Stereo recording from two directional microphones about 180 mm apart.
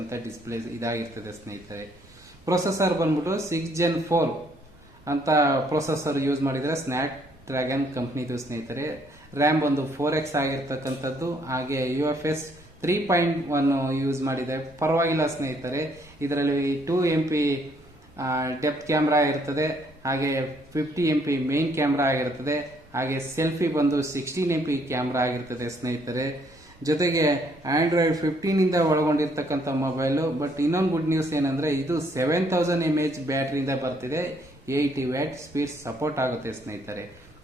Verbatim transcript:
ಅಂತ ಡಿಸ್ಪ್ಲೇ ಇದಾಗಿರ್ತದೆ ಸ್ನೇಹಿತರೆ. ಪ್ರೊಸೆಸರ್ ಬಂದ್ಬಿಟ್ಟು ಸಿಕ್ಸ್ ಜೆನ್ ಫೋರ್ ಅಂತ ಪ್ರೊಸೆಸರ್ ಯೂಸ್ ಮಾಡಿದ್ರೆ ಸ್ನ್ಯಾಪ್ ಡ್ರ್ಯಾಗನ್ ಕಂಪ್ನಿದು ಸ್ನೇಹಿತರೆ. ರ್ಯಾಮ್ ಒಂದು ಫೋರ್ ಎಕ್ಸ್ ಆಗಿರ್ತಕ್ಕಂಥದ್ದು, ಹಾಗೆ U F S three point one use ಮಾಡಿದೆ. ಪರವಾಗಿಲ್ಲ ಸ್ನೇಹಿತರೆ. ಇದರಲ್ಲಿ two M P depth camera ಇರ್ತದೆ, ಹಾಗೆ fifty M P main camera ಆಗಿರ್ತದೆ, ಹಾಗೆ ಸೆಲ್ಫಿ ಬಂದು ಸಿಕ್ಸ್ಟೀನ್ ಎಂ ಪಿ ಕ್ಯಾಮ್ರಾ ಆಗಿರ್ತದೆ ಸ್ನೇಹಿತರೆ. ಜೊತೆಗೆ ಆಂಡ್ರಾಯ್ಡ್ ಫಿಫ್ಟೀನ್ ಇಂದ ಒಳಗೊಂಡಿರ್ತಕ್ಕಂಥ ಮೊಬೈಲು. ಬಟ್ ಇನ್ನೊಂದು ಗುಡ್ ನ್ಯೂಸ್ ಏನಂದ್ರೆ ಇದು ಸೆವೆನ್ ತೌಸಂಡ್ ಎಂ ಎಚ್ ಬ್ಯಾಟ್ರಿಯಿಂದ ಬರ್ತಿದೆ. ಏಯ್ಟಿ ವ್ಯಾಟ್ ಸ್ಪೀಡ್ ಸಪೋರ್ಟ್ ಆಗುತ್ತೆ ಸ್ನೇಹಿತರೆ.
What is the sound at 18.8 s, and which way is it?
Speech, 15° right (ahead or behind).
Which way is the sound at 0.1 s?
15° right (ahead or behind).